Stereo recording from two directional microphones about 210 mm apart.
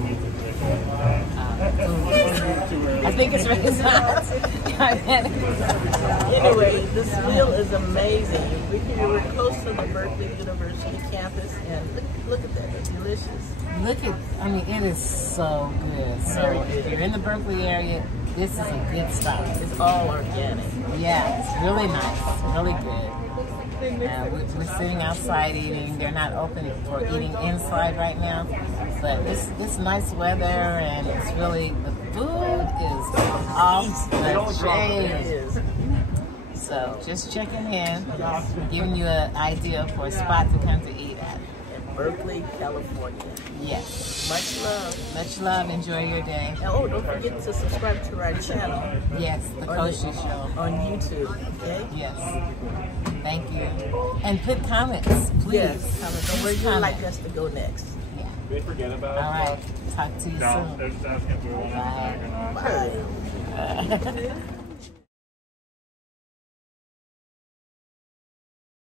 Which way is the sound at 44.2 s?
Centre (ahead or behind).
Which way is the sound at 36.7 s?
25° right (ahead or behind).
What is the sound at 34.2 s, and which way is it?
Speech, 20° right (ahead or behind).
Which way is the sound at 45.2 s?
20° right (ahead or behind).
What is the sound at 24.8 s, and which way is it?
Speech, 20° right (ahead or behind).